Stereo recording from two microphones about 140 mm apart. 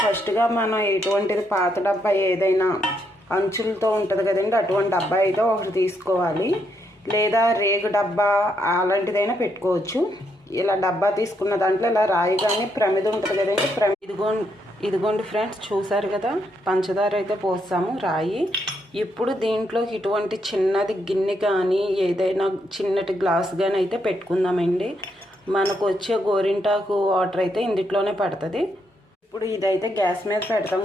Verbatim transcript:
ఫస్ట్గా మనం ఎటువంటిది పాత డబ్బా ఏదైనా అంచులతో ఉంటుంది కదండి, అటువంటి డబ్బా అయితే ఒకటి తీసుకోవాలి. లేదా రేగు డబ్బా అలాంటిదైనా పెట్టుకోవచ్చు. ఇలా డబ్బా తీసుకున్న దాంట్లో ఇలా రాయిగానే ప్రమిద ఉంటుంది కదండి, ప్రమి ఇదిగోండి ఇదిగోండి ఫ్రెండ్స్, చూసారు కదా పంచదార అయితే పోసాము రాయి. ఇప్పుడు దీంట్లోకి ఇటువంటి చిన్నది గిన్నె కానీ ఏదైనా చిన్నటి గ్లాస్ కానీ అయితే పెట్టుకుందామండి. మనకు వచ్చే గోరింటాకు వాటర్ అయితే ఇందులోనే పడుతుంది. ఇప్పుడు ఇదైతే గ్యాస్ మీద పెడతాం.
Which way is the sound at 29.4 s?
25° right (ahead or behind).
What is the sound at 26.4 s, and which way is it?
Speech, centre (ahead or behind).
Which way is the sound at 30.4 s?
15° left (ahead or behind).